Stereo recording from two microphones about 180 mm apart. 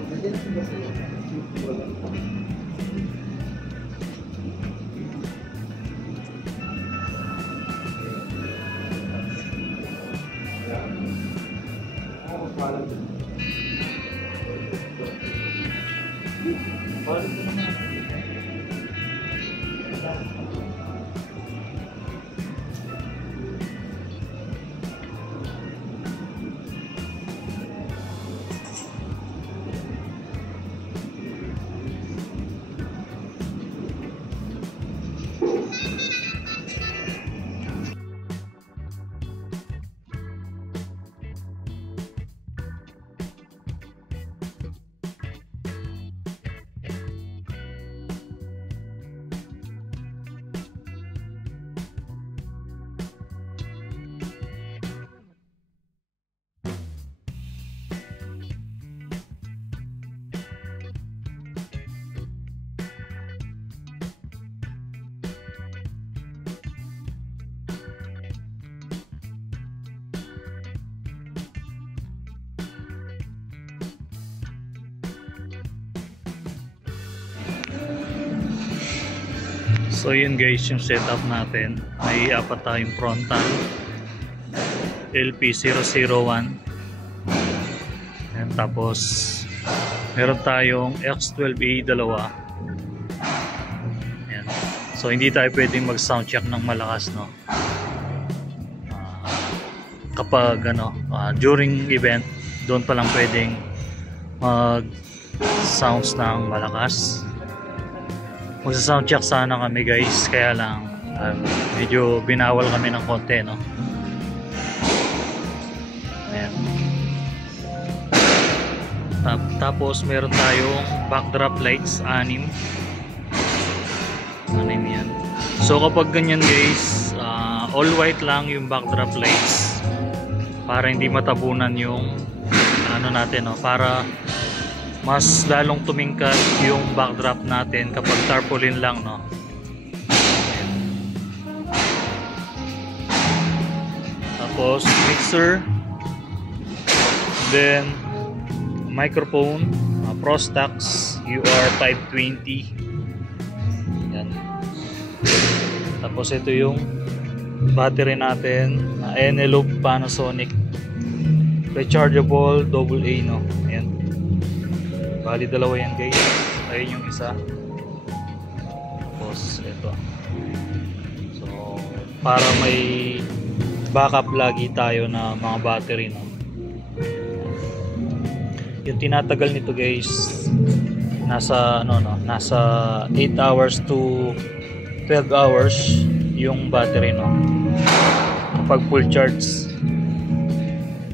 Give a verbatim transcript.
So yun guys, yung setup natin. May apat tayong frontal L P zero zero one. And tapos meron tayong X twelve A dalawa. Ayan. So hindi tayo pwedeng mag sound check ng malakas, no? Uh, kapag ano, uh, during event, doon pa lang pwedeng mag sounds ng malakas. Magsa-sound check sana kami guys, kaya lang uh, medyo binawal kami ng konti, no? Ayan. Tapos meron tayong backdrop lights, anim. Anim yan. So kapag ganyan guys, uh, all white lang yung backdrop lights para hindi matabunan yung ano natin, no? Para mas lalong tumingkad yung backdrop natin kapag tarpaulin lang, no? Tapos mixer, then microphone, uh, Prostax U R five twenty. Yan. Tapos ito yung battery natin, uh, Eneloop Panasonic rechargeable double A, no? Ayan. Bali dalawa yan guys. Ayun yung isa. Tapos ito. So para may backup lagi tayo na mga battery, no? Yung tinatagal nito guys, nasa ano no, nasa eight hours to twelve hours yung battery, no? Kapag full charge.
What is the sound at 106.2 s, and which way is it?
Speech, 5° left (ahead or behind).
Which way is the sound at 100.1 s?
5° left (ahead or behind).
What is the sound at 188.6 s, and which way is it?
Speech, 5° left (ahead or behind).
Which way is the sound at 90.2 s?
5° left (ahead or behind).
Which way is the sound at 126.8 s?
30° left (ahead or behind).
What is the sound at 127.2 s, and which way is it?
Speech, centre (ahead or behind).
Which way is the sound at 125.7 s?
5° left (ahead or behind).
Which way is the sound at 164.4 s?
Centre (ahead or behind).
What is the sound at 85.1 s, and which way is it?
Speech, 5° left (ahead or behind).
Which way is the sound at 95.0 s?
5° left (ahead or behind).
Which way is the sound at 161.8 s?
Centre (ahead or behind).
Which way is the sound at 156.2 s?
5° left (ahead or behind).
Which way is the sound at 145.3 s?
10° left (ahead or behind).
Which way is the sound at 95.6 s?
5° left (ahead or behind).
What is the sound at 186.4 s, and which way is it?
Speech, centre (ahead or behind).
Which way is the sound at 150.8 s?
20° right (ahead or behind).